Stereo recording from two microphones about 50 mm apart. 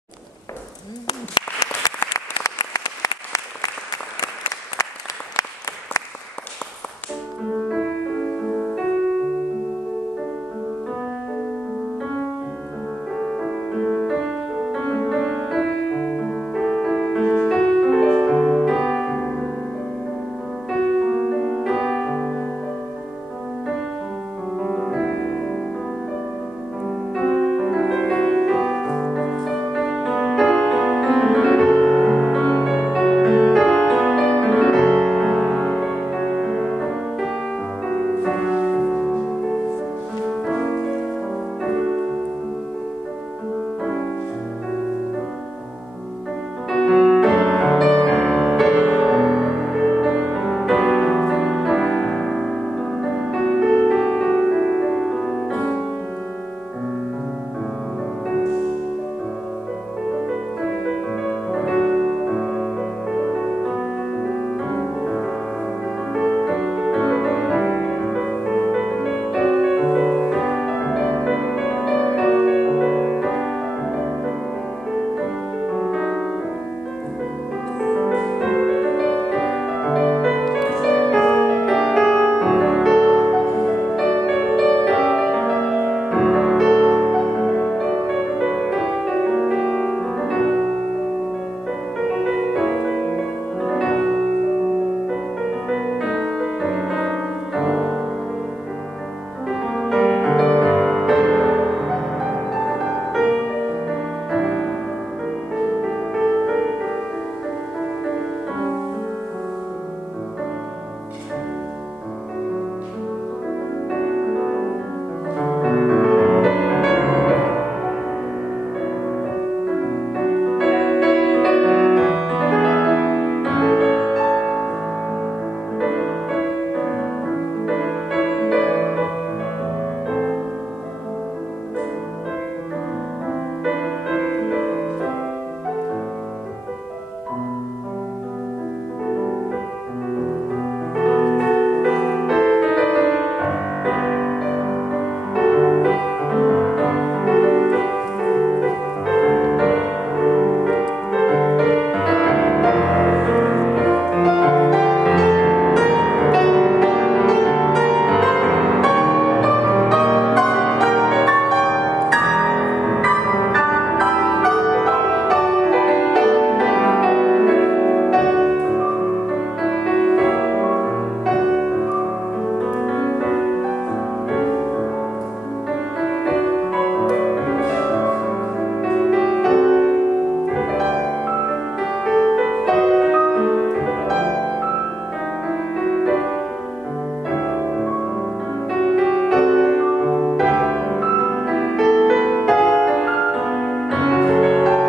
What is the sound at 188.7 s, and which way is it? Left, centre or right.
Music, centre.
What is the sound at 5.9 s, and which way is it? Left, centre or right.
Applause, left.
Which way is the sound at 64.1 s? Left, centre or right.
Centre.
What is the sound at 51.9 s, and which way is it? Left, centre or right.
Piano, centre.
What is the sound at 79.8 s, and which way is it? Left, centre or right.
Music, centre.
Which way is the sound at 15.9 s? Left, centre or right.
Centre.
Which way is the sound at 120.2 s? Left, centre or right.
Centre.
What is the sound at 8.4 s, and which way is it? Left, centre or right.
Piano, centre.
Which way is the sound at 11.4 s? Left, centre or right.
Centre.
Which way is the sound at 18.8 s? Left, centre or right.
Centre.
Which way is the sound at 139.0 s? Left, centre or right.
Centre.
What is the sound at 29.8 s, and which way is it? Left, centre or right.
Music, centre.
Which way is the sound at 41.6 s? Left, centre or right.
Centre.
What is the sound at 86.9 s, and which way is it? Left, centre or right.
Music, centre.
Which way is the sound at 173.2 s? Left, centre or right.
Centre.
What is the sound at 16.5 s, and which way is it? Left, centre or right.
Music, centre.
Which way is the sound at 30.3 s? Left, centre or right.
Centre.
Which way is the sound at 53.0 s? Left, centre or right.
Centre.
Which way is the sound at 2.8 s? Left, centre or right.
Left.